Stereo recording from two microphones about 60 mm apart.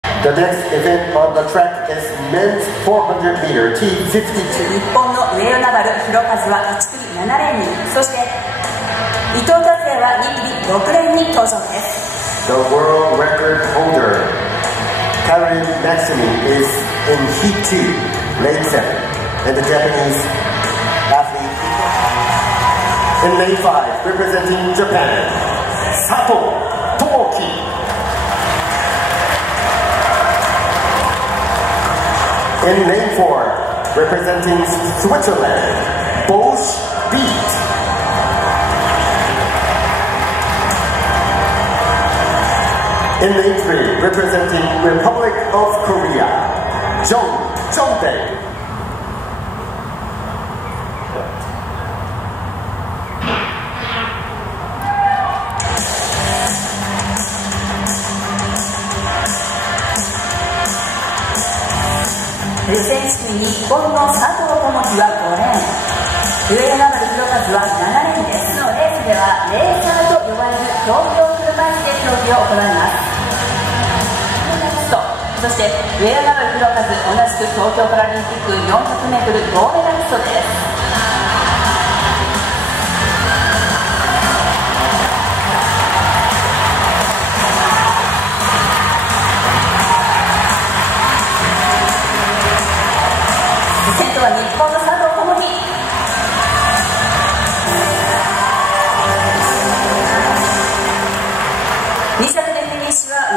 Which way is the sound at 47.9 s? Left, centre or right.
Left.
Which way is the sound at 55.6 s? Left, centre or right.
Left.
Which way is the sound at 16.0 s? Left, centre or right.
Left.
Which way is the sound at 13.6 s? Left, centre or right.
Left.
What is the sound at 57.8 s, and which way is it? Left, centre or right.
Music, left.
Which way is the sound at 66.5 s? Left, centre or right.
Left.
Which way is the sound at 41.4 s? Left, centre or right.
Left.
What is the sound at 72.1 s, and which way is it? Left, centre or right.
Speech, right.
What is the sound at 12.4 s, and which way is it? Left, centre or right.
Speech, left.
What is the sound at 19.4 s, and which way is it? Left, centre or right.
Speech, left.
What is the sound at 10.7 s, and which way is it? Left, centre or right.
Speech, left.